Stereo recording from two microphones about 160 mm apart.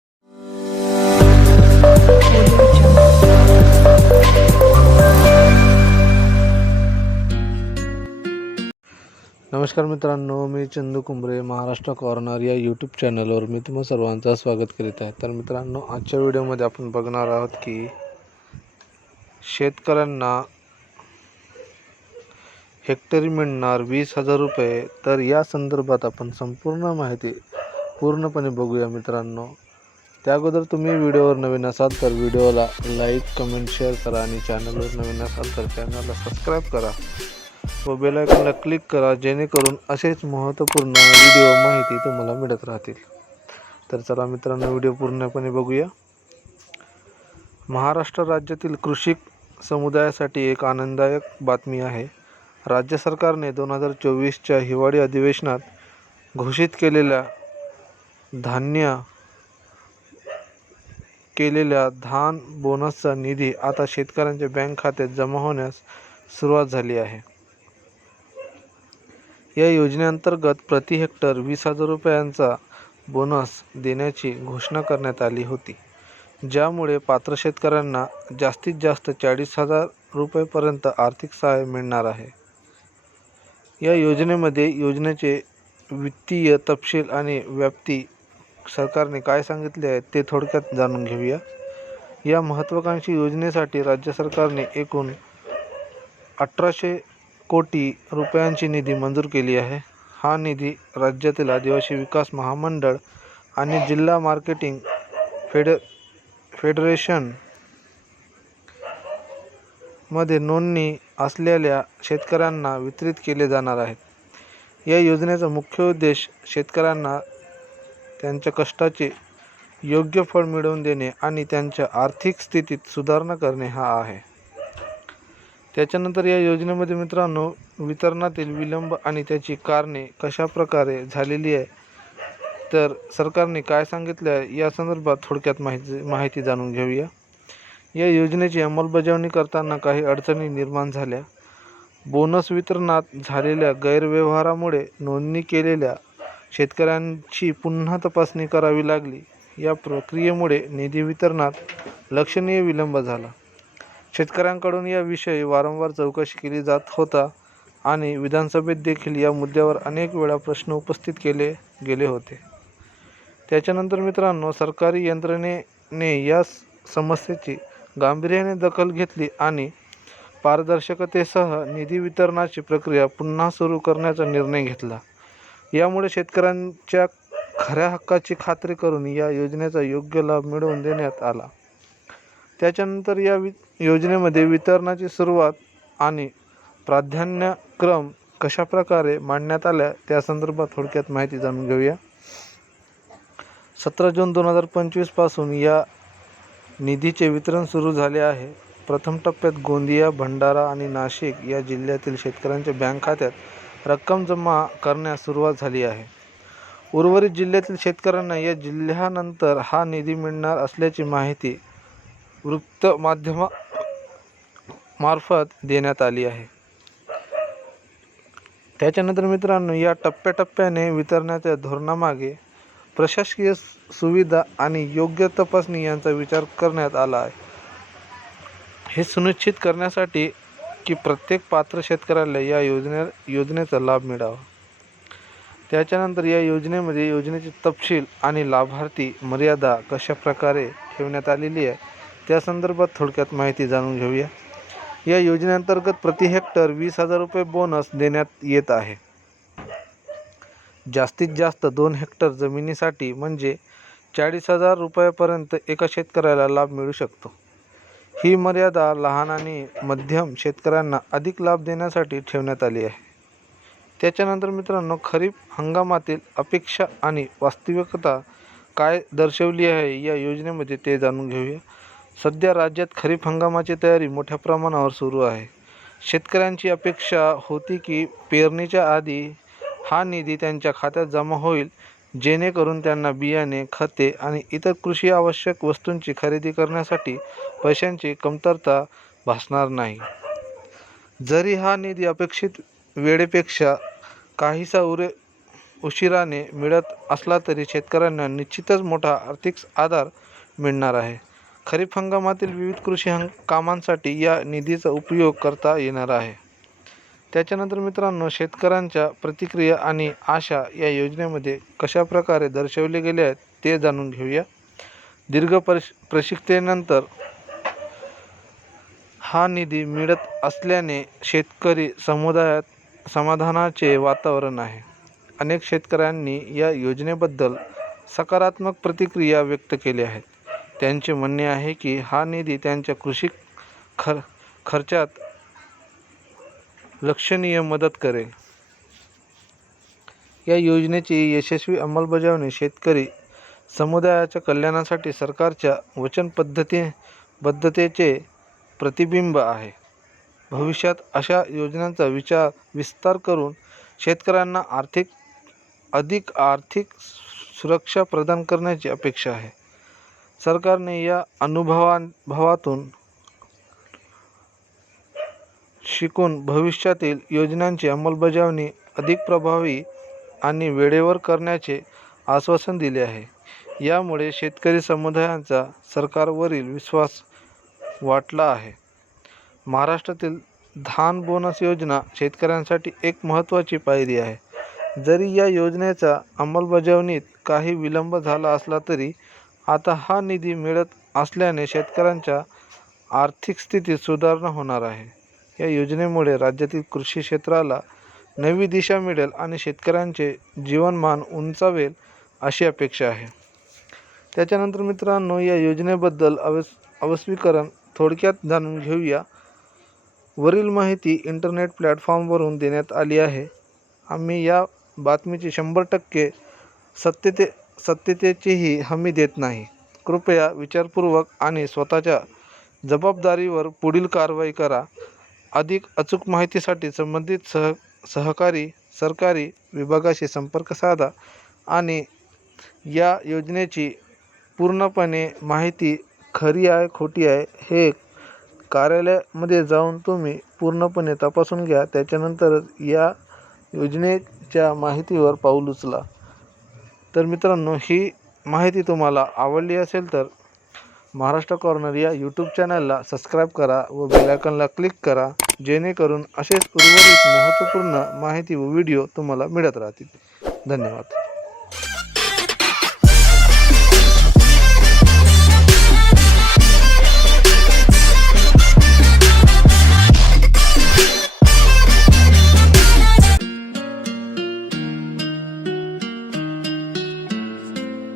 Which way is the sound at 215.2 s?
15° left (ahead or behind).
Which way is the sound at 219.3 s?
10° left (ahead or behind).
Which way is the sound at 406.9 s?
5° right (ahead or behind).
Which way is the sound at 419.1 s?
15° left (ahead or behind).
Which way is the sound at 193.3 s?
15° left (ahead or behind).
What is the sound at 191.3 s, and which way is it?
Speech, 20° left (ahead or behind).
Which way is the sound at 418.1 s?
10° right (ahead or behind).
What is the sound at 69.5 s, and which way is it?
Speech, 15° left (ahead or behind).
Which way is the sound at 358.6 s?
5° left (ahead or behind).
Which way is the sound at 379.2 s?
5° left (ahead or behind).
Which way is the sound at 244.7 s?
15° left (ahead or behind).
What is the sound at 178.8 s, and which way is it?
Speech, centre (ahead or behind).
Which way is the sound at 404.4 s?
5° right (ahead or behind).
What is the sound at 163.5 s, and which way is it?
Speech, 10° left (ahead or behind).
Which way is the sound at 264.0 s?
5° left (ahead or behind).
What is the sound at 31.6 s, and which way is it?
Speech, 40° left (ahead or behind).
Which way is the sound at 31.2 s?
20° left (ahead or behind).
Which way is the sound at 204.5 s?
15° left (ahead or behind).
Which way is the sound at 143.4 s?
15° left (ahead or behind).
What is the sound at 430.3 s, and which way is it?
Speech, centre (ahead or behind).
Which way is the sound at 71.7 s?
10° left (ahead or behind).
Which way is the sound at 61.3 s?
15° left (ahead or behind).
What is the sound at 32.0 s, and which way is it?
Speech, 25° left (ahead or behind).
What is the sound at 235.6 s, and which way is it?
Speech, 10° left (ahead or behind).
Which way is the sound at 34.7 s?
Centre (ahead or behind).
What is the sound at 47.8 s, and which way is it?
Speech, 10° left (ahead or behind).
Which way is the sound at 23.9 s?
5° left (ahead or behind).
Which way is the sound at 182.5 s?
15° left (ahead or behind).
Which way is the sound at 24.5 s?
5° left (ahead or behind).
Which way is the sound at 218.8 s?
Centre (ahead or behind).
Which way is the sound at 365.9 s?
10° left (ahead or behind).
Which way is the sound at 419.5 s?
Centre (ahead or behind).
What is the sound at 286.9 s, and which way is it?
Speech, 10° left (ahead or behind).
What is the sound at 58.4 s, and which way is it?
Speech, 15° left (ahead or behind).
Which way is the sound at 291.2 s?
Centre (ahead or behind).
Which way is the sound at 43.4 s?
15° left (ahead or behind).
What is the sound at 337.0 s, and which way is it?
Speech, 10° left (ahead or behind).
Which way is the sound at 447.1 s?
15° left (ahead or behind).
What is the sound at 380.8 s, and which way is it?
Speech, 5° left (ahead or behind).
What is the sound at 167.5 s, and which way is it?
A man's voice, 5° left (ahead or behind).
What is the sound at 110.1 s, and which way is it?
Speech, 15° left (ahead or behind).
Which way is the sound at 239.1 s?
10° left (ahead or behind).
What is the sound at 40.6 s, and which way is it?
Music, centre (ahead or behind).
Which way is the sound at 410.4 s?
Centre (ahead or behind).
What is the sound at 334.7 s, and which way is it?
Speech, 10° left (ahead or behind).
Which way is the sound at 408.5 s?
10° left (ahead or behind).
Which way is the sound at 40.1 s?
10° left (ahead or behind).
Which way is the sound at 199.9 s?
10° left (ahead or behind).